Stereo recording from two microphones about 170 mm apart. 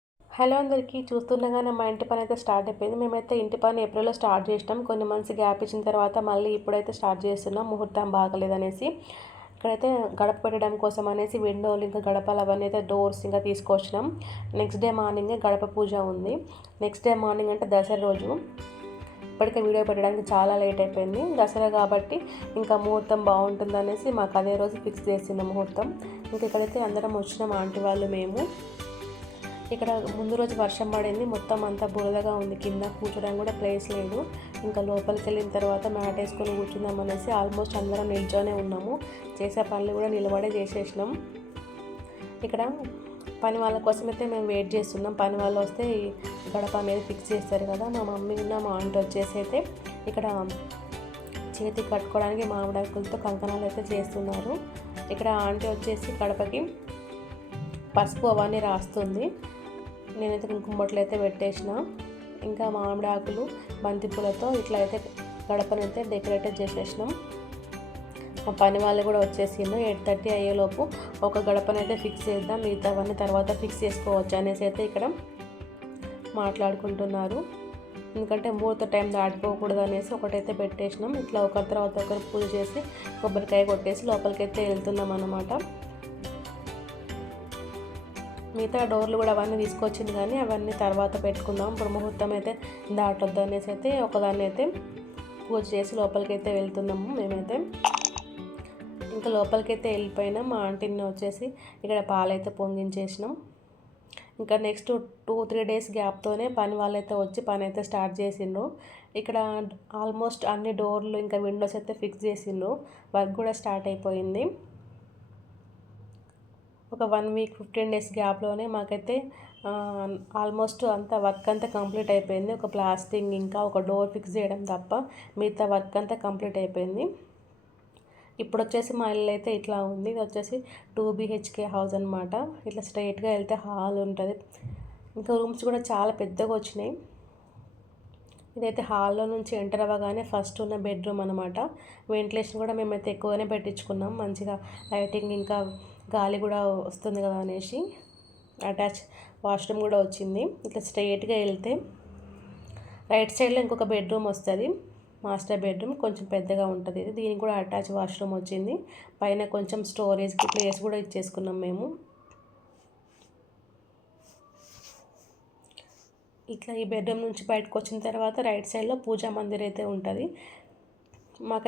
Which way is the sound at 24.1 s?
25° left (ahead or behind).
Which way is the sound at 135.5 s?
5° right (ahead or behind).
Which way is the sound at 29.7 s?
Centre (ahead or behind).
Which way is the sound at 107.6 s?
5° right (ahead or behind).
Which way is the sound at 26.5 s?
25° left (ahead or behind).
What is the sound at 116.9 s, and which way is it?
A woman's voice, 5° right (ahead or behind).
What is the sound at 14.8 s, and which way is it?
A woman's voice, 25° left (ahead or behind).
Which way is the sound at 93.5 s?
5° right (ahead or behind).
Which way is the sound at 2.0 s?
20° left (ahead or behind).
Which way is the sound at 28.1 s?
Centre (ahead or behind).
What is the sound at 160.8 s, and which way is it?
A woman's voice, 10° right (ahead or behind).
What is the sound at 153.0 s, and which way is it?
A woman's voice, 5° right (ahead or behind).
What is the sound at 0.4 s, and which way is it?
A woman's voice, 25° left (ahead or behind).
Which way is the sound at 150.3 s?
5° right (ahead or behind).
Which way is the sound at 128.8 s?
5° right (ahead or behind).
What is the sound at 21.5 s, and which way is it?
A woman's voice, 25° left (ahead or behind).